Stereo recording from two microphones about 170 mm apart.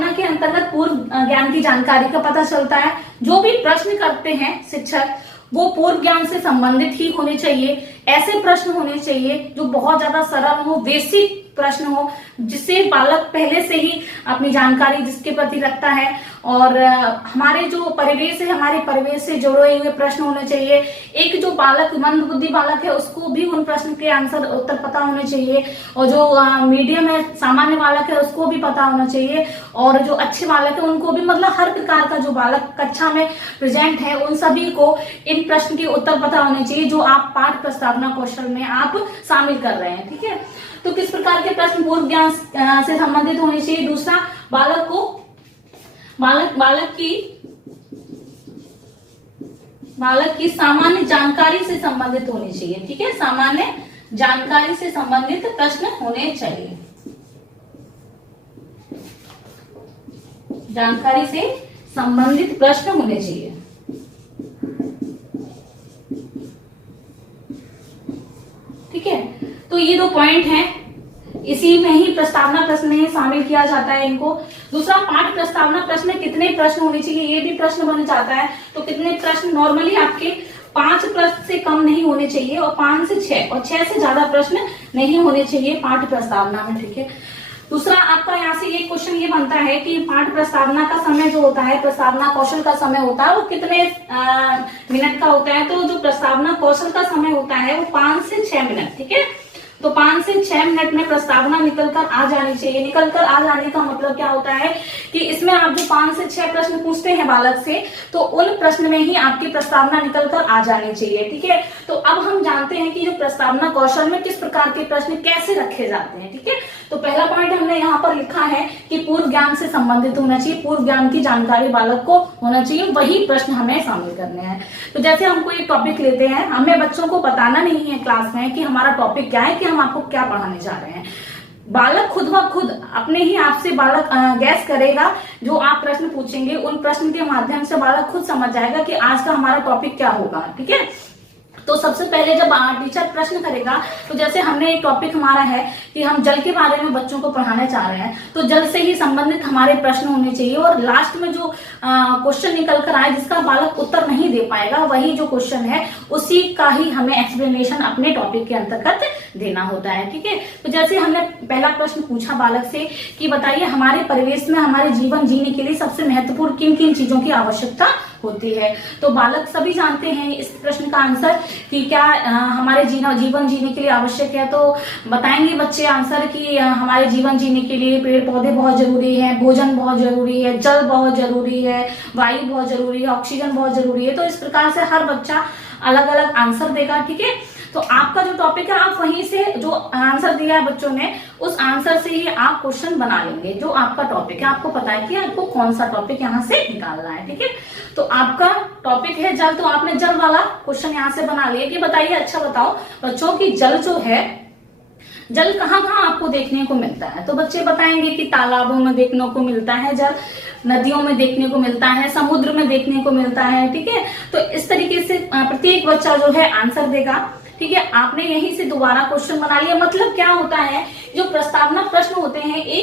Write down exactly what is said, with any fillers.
के अंतर्गत पूर्व ज्ञान की जानकारी का पता चलता है। जो भी प्रश्न करते हैं शिक्षक वो पूर्व ज्ञान से संबंधित ही होने चाहिए। ऐसे प्रश्न होने चाहिए जो बहुत ज्यादा सरल हो, बेसिक प्रश्न हो, जिससे बालक पहले से ही अपनी जानकारी जिसके प्रति रखता है। और हमारे जो परिवेश है, हमारे परिवेश से जुड़े हुए प्रश्न होने चाहिए। एक जो बालक मंद बुद्धि बालक है उसको भी उन प्रश्न के आंसर उत्तर पता होने चाहिए, और जो मीडियम है सामान्य बालक है उसको भी पता होना चाहिए, और जो अच्छे बालक है उनको भी, मतलब हर प्रकार का जो बालक कक्षा में प्रेजेंट है उन सभी को इन प्रश्न के उत्तर पता होने चाहिए जो आप पाठ प्रस्तावना कौशल में आप शामिल कर रहे हैं। ठीक है, तो किस प्रकार के प्रश्न पूर्व ज्ञान से संबंधित होने चाहिए। दूसरा, बालक को बालक बालक की बालक की सामान्य जानकारी से संबंधित होनी चाहिए। ठीक है, सामान्य जानकारी से संबंधित प्रश्न होने चाहिए। जानकारी से संबंधित प्रश्न होने चाहिए। ठीक है, तो ये दो पॉइंट हैं, इसी में ही प्रस्तावना प्रश्न में शामिल किया जाता है इनको। दूसरा, पाठ प्रस्तावना प्रश्न कितने प्रश्न होने चाहिए, ये भी प्रश्न बन जाता है। तो कितने प्रश्न, नॉर्मली आपके पांच प्रश्न से कम नहीं होने चाहिए, और पांच से छह और छह से ज्यादा प्रश्न नहीं होने चाहिए पाठ प्रस्तावना में। ठीक है, दूसरा आपका यहाँ से ये क्वेश्चन ये बनता है कि पाठ प्रस्तावना का समय जो होता है, प्रस्तावना कौशल का समय होता है वो कितने आ, मिनट का होता है। तो जो प्रस्तावना कौशल का समय होता है वो पांच से छह मिनट। ठीक है, तो पांच से छह मिनट में प्रस्तावना निकलकर आ जानी चाहिए। निकलकर आ जाने का मतलब क्या होता है कि इसमें आप जो पांच से छह प्रश्न पूछते हैं बालक से, तो उन प्रश्न में ही आपकी प्रस्तावना निकलकर आ जानी चाहिए। ठीक है, तो अब हम जानते हैं कि जो प्रस्तावना कौशल में किस प्रकार के प्रश्न कैसे रखे जाते हैं। ठीक है, तो पहला पॉइंट हमने यहाँ पर लिखा है कि पूर्व ज्ञान से संबंधित होना चाहिए, पूर्व ज्ञान की जानकारी बालक को होना चाहिए, वही प्रश्न हमें शामिल करने हैं। तो जैसे हम कोई टॉपिक लेते हैं, हमें बच्चों को बताना नहीं है क्लास में कि हमारा टॉपिक क्या है, कि हम आपको क्या पढ़ाने जा रहे हैं। बालक खुद ब खुद अपने ही आपसे बालक गैस करेगा, जो आप प्रश्न पूछेंगे उन प्रश्न के माध्यम से बालक खुद समझ जाएगा कि आज का हमारा टॉपिक क्या होगा। ठीक है, तो सबसे पहले जब टीचर प्रश्न करेगा, तो जैसे हमने एक टॉपिक हमारा है कि हम जल के बारे में बच्चों को पढ़ाने चाह रहे हैं, तो जल से ही संबंधित हमारे प्रश्न होने चाहिए, और लास्ट में जो क्वेश्चन निकल कर आए जिसका बालक उत्तर नहीं दे पाएगा, वही जो क्वेश्चन है उसी का ही हमें एक्सप्लेनेशन अपने टॉपिक के अंतर्गत देना होता है। ठीक है, तो जैसे हमने पहला प्रश्न पूछा बालक से कि बताइए हमारे परिवेश में हमारे जीवन जीने के लिए सबसे महत्वपूर्ण किन किन चीजों की आवश्यकता होती है। तो बालक सभी जानते हैं इस प्रश्न का आंसर कि क्या आ, हमारे जीवन जीवन जीने के लिए आवश्यक है। तो बताएंगे बच्चे आंसर कि आ, हमारे जीवन जीने के लिए पेड़ पौधे बहुत जरूरी है, भोजन बहुत जरूरी है, जल बहुत जरूरी है, वायु बहुत जरूरी है, ऑक्सीजन बहुत जरूरी है। तो इस प्रकार से हर बच्चा अलग अलग आंसर देगा। ठीक है, तो आपका जो टॉपिक है आप वहीं से जो आंसर दिया है बच्चों ने उस आंसर से ही आप क्वेश्चन बना लेंगे। जो आपका टॉपिक है आपको पता है कि आपको कौन सा टॉपिक यहाँ से निकालना है। ठीक है, तो आपका टॉपिक है जल, तो आपने जल वाला क्वेश्चन यहाँ से बना लिया कि बताइए, अच्छा बताओ बच्चों की जल जो है, जल कहाँ कहाँ आपको देखने को मिलता है। तो बच्चे बताएंगे कि तालाबों में देखने को मिलता है जल, नदियों में देखने को मिलता है, समुद्र में देखने को मिलता है। ठीक है, तो इस तरीके से प्रत्येक बच्चा जो है आंसर देगा। ठीक है, आपने यहीं से दोबारा क्वेश्चन बना लिया। मतलब क्या होता है, जो प्रस्तावना प्रश्न होते हैं एक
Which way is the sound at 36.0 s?
15° left (ahead or behind).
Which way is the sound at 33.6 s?
20° left (ahead or behind).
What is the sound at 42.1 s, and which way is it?
A woman's voice, 15° left (ahead or behind).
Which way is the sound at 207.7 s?
15° left (ahead or behind).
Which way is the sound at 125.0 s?
10° left (ahead or behind).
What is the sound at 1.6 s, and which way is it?
A woman's voice, 15° left (ahead or behind).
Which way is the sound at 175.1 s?
10° left (ahead or behind).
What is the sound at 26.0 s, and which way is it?
A woman's voice, 20° left (ahead or behind).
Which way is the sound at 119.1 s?
15° left (ahead or behind).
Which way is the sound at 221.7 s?
20° left (ahead or behind).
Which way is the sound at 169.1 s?
15° left (ahead or behind).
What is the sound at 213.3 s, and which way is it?
A woman's voice, 15° left (ahead or behind).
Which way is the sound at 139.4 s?
15° left (ahead or behind).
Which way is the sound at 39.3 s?
15° left (ahead or behind).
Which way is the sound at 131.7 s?
15° left (ahead or behind).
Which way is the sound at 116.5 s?
15° left (ahead or behind).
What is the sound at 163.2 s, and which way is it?
A woman's voice, 10° left (ahead or behind).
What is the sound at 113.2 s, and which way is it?
A woman's voice, 20° left (ahead or behind).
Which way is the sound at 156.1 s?
10° left (ahead or behind).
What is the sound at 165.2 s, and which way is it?
A woman's voice, 15° left (ahead or behind).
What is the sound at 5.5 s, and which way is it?
A woman's voice, 20° left (ahead or behind).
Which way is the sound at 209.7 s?
15° left (ahead or behind).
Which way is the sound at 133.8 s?
15° left (ahead or behind).